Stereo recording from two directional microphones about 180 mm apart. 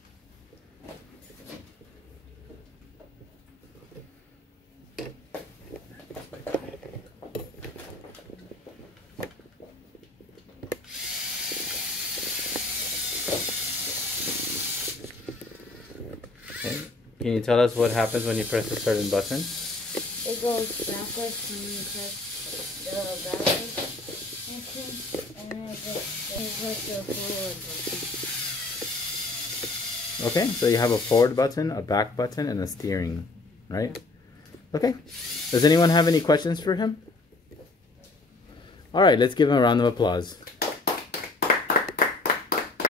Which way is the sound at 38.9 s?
25° left (ahead or behind).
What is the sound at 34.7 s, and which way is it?
Speech, 20° left (ahead or behind).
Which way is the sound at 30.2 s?
20° left (ahead or behind).